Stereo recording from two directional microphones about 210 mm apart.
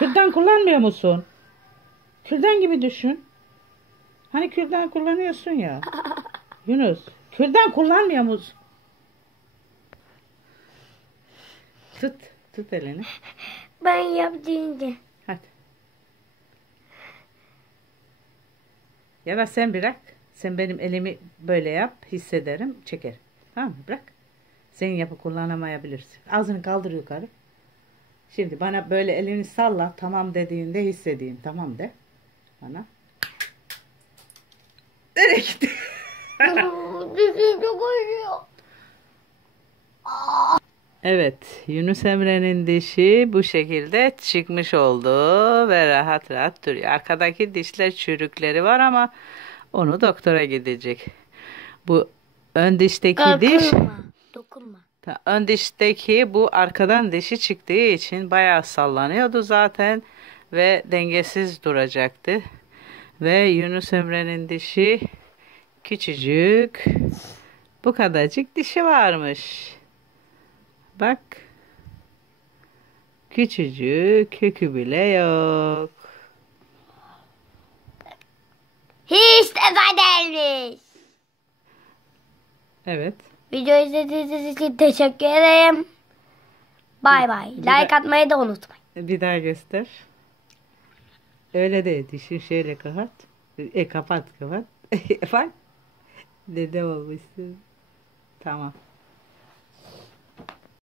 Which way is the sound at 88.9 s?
40° right (ahead or behind).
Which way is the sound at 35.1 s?
45° right (ahead or behind).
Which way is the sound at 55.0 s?
45° right (ahead or behind).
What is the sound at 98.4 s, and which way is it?
Speech, 35° right (ahead or behind).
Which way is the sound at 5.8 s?
10° right (ahead or behind).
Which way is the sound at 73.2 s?
35° right (ahead or behind).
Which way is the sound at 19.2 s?
45° right (ahead or behind).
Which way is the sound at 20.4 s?
45° right (ahead or behind).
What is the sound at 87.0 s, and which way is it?
Speech, centre (ahead or behind).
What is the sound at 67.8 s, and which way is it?
Speech, 45° right (ahead or behind).